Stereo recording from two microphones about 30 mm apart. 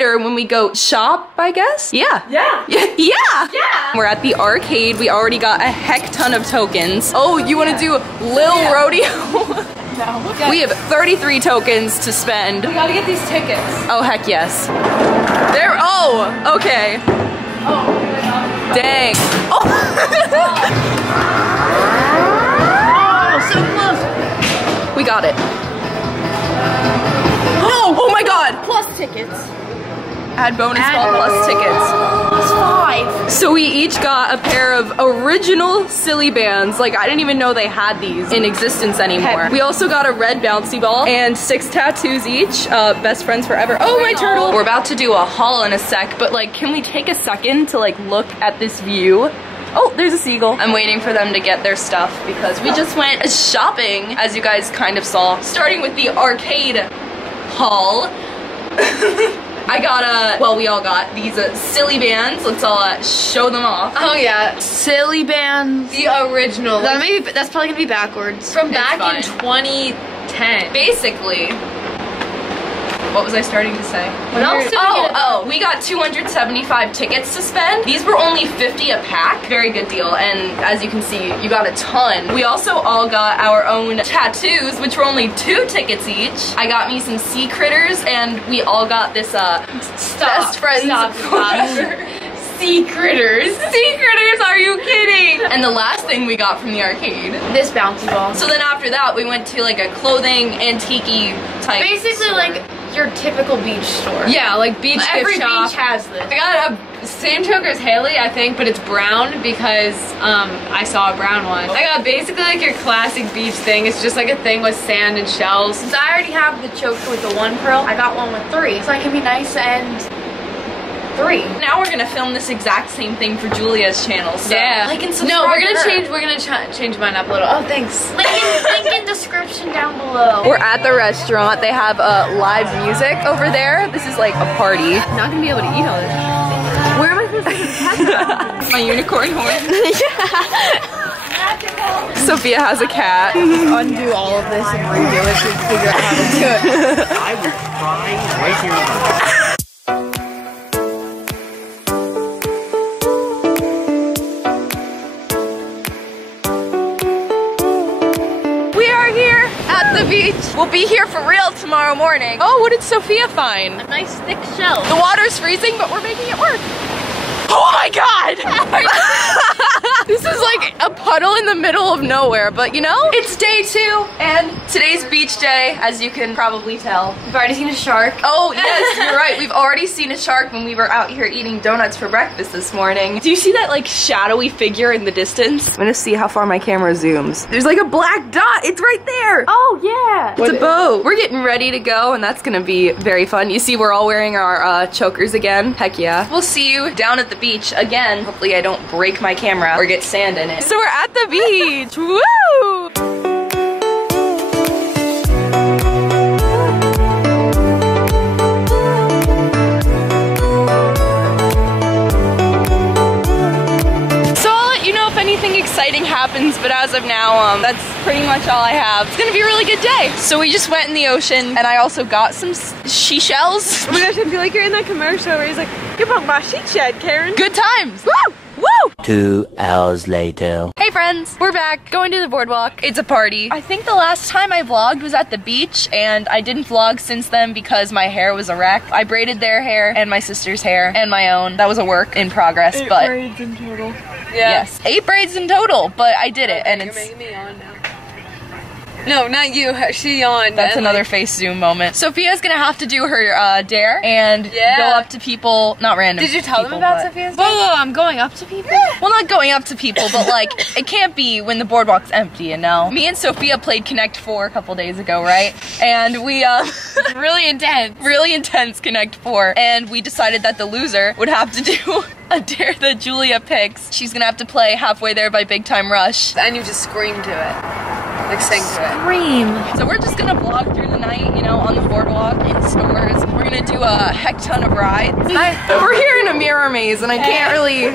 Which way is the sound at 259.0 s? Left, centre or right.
Centre.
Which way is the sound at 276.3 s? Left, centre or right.
Centre.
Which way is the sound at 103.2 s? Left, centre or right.
Centre.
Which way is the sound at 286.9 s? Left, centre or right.
Centre.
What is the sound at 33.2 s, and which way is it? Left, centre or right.
A woman's voice, centre.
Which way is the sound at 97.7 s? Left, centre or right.
Centre.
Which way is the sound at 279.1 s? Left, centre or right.
Centre.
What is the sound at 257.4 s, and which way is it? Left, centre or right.
Speech, centre.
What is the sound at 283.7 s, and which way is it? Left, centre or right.
A woman's voice, centre.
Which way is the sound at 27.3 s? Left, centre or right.
Centre.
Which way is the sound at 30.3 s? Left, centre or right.
Centre.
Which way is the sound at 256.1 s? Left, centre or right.
Centre.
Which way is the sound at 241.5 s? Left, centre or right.
Centre.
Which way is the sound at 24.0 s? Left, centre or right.
Centre.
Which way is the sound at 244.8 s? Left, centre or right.
Centre.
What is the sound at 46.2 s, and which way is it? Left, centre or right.
Speech, left.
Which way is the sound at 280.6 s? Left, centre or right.
Centre.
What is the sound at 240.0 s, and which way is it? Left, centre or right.
Speech, left.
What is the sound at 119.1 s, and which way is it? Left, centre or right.
A woman's voice, right.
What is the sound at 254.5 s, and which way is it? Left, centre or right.
Speech, centre.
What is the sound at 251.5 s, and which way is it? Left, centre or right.
Speech, centre.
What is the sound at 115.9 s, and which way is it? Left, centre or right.
A woman's voice, centre.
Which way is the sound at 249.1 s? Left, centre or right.
Centre.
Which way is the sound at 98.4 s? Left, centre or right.
Centre.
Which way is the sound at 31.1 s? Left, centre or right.
Centre.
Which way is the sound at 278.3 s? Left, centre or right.
Centre.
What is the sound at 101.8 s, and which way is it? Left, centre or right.
A woman's voice, right.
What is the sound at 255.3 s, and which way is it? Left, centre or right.
Speech, centre.